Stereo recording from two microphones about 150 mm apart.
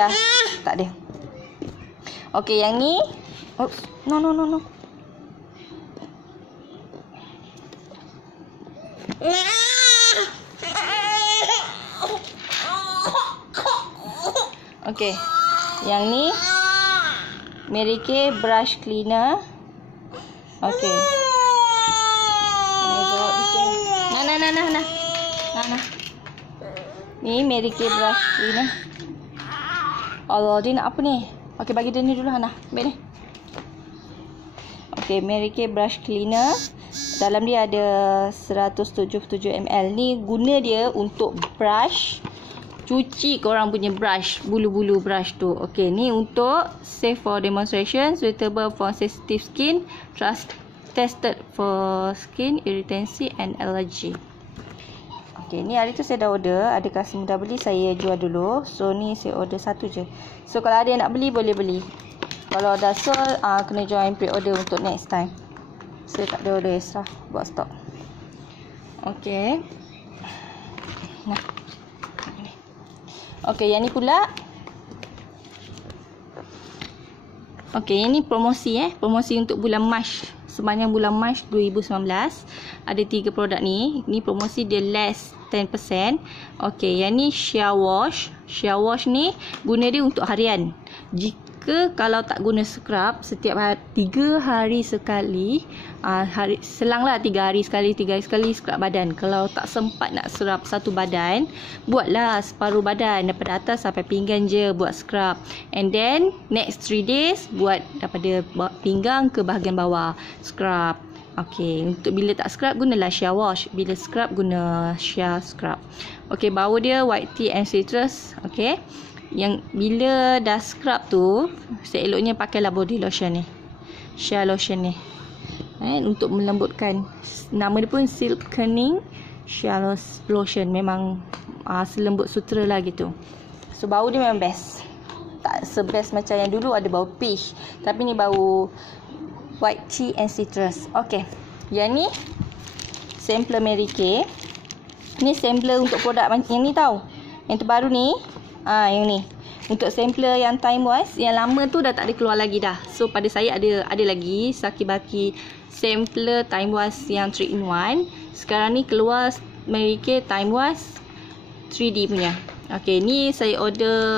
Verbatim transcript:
Tak ada. Okey, yang ni. Oops. No, no, no, no. Okey. Yang ni Mary Kay brush cleaner. Okey. Nah, nah, nah, nah, nah. Nah, nah. Ni Mary Kay brush cleaner. Allah, dia nak apa ni? Okey, bagi dia ni dulu Hana. Ambil ni. Okey, Mary Kay brush cleaner. Dalam dia ada seratus tujuh puluh tujuh mililiter. Ni guna dia untuk brush. Cuci korang punya brush, bulu-bulu brush tu. Okey, ni untuk safe for demonstration, suitable for sensitive skin, trust tested for skin irritancy and allergy. Okey, ni hari tu saya dah order, ada customer dah beli, saya jual dulu. So ni saya order satu je. So kalau ada yang nak beli, boleh beli. Kalau dah sold, uh, kena join pre-order untuk next time. Saya tak ada order extra buat stok. Okey. Nah. Okey, yang ni pula. Okey, yang ni promosi eh. Promosi untuk bulan Mac. Sepanjang bulan Mac dua ribu sembilan belas. Ada tiga produk ni. Ni promosi dia less ten percent. Okey, yang ni Shea Wash. Shea Wash ni guna dia untuk harian. Jika kalau tak guna scrub, setiap hari, tiga hari sekali, uh, hari, selanglah tiga hari sekali, tiga hari sekali scrub badan. Kalau tak sempat nak scrub satu badan, buatlah separuh badan daripada atas sampai pinggang je buat scrub. And then next three days buat daripada pinggang ke bahagian bawah scrub. Okey, untuk bila tak scrub gunalah Shea Wash, bila scrub guna Shea Scrub. Okey, bau dia white tea and citrus. Okey. Yang bila dah scrub tu, seeloknya pakailah body lotion ni, Shea lotion ni, eh, untuk melembutkan. Nama dia pun Silkening Shea lotion. Memang uh, selembut sutera lah gitu. So bau dia memang best. Tak sebest macam yang dulu ada bau peach, tapi ni bau white tea and citrus. Okay, yang ni sampler Mary Kay. Ni sampler untuk produk yang ni tau. Yang terbaru ni, ah, yang ni untuk sampler yang time wise. Yang lama tu dah tak ada keluar lagi dah. So pada saya ada ada lagi Saki-Baki sampler time wise yang three in one. Sekarang ni keluar Mary Kay time wise three D punya. Okay, ni saya order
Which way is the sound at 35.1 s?
10° left (ahead or behind).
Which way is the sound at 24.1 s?
20° right (ahead or behind).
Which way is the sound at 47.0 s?
10° right (ahead or behind).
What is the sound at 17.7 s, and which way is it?
Speech, 10° left (ahead or behind).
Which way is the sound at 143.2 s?
15° left (ahead or behind).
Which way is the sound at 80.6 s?
15° right (ahead or behind).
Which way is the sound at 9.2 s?
55° left (ahead or behind).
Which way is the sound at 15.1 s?
25° left (ahead or behind).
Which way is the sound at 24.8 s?
25° left (ahead or behind).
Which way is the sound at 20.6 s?
15° left (ahead or behind).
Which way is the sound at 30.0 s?
10° left (ahead or behind).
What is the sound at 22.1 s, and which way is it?
Baby cry, 20° left (ahead or behind).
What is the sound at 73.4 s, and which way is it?
Speech, 25° left (ahead or behind).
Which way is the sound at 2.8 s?
10° left (ahead or behind).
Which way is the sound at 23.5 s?
20° left (ahead or behind).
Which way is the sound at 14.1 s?
25° left (ahead or behind).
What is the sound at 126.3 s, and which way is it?
A woman's voice, 20° right (ahead or behind).